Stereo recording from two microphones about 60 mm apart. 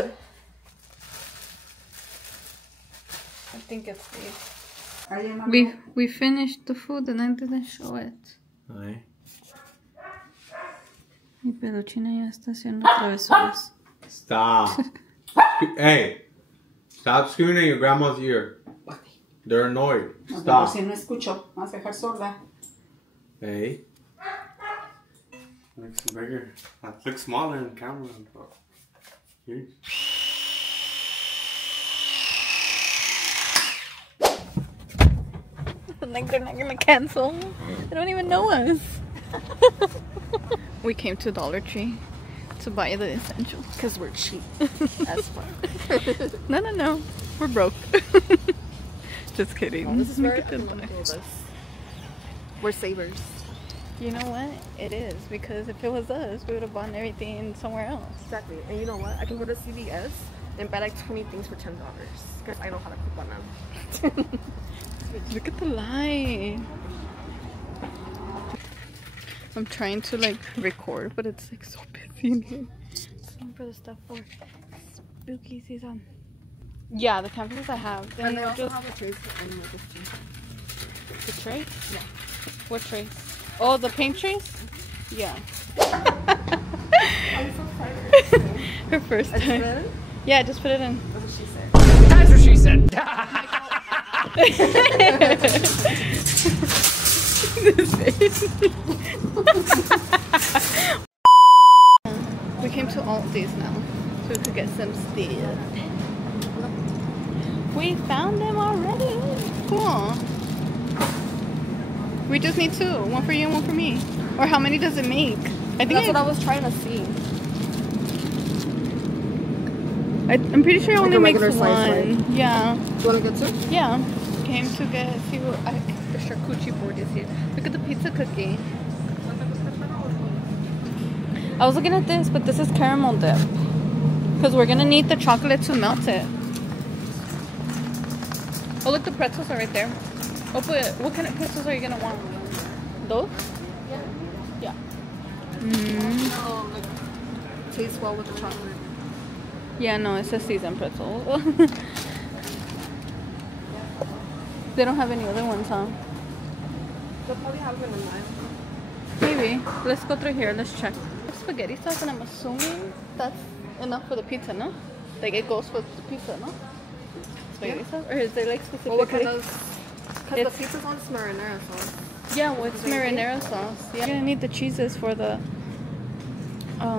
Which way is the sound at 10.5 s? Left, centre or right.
Centre.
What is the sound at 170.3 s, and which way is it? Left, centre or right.
Speech, right.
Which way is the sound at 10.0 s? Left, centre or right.
Centre.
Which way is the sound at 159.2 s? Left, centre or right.
Centre.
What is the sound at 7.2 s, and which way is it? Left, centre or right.
Speech, centre.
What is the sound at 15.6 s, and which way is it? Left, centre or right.
Speech, left.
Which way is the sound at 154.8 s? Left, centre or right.
Centre.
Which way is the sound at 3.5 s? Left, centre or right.
Centre.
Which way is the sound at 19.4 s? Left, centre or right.
Left.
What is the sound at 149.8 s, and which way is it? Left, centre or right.
Speech, centre.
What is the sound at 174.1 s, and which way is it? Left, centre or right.
Speech, centre.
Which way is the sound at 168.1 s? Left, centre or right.
Left.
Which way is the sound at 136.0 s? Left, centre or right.
Centre.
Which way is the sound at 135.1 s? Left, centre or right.
Centre.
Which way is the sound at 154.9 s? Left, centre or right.
Centre.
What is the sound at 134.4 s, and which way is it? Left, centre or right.
Speech, centre.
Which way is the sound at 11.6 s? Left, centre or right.
Right.